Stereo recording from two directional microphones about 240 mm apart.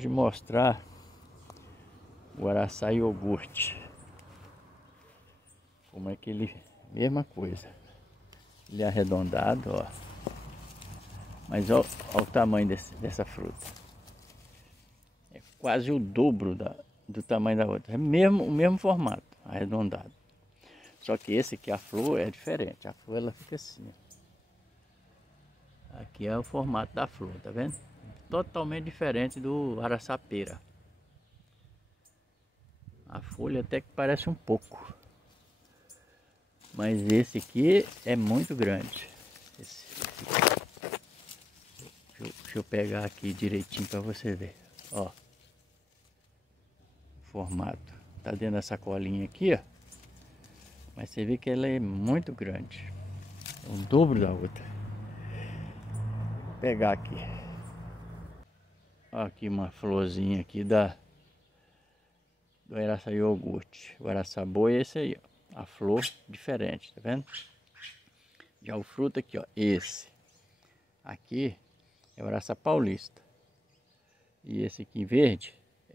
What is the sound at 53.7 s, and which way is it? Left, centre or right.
Speech, left.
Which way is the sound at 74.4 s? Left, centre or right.
Centre.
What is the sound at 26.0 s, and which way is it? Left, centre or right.
Speech, centre.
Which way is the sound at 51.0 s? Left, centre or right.
Centre.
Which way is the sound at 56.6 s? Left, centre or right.
Centre.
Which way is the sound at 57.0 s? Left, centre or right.
Centre.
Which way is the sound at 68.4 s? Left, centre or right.
Centre.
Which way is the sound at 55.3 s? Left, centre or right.
Left.